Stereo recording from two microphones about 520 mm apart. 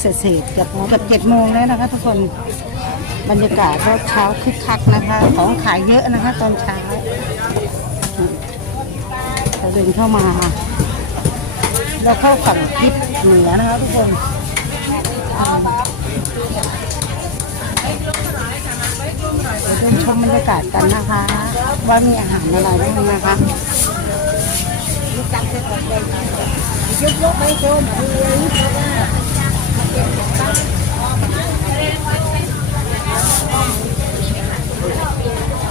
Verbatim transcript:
เสร็จกับโมงกับเจ็ดโมงแล้วนะคะทุกคนบรรยากาศก็เช้าคึกคักนะคะของขายเยอะนะคะตอนเช้าเราเดินเข้ามาเราเข้าฝั่งทิศเหนือนะคะทุกคนเดินชมบรรยากาศกันนะคะว่ามีอาหารอะไรบ้างนะคะ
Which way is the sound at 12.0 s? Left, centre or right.
Right.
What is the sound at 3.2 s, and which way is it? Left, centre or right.
Speech, right.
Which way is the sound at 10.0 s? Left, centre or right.
Right.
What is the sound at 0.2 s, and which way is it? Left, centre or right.
Speech, right.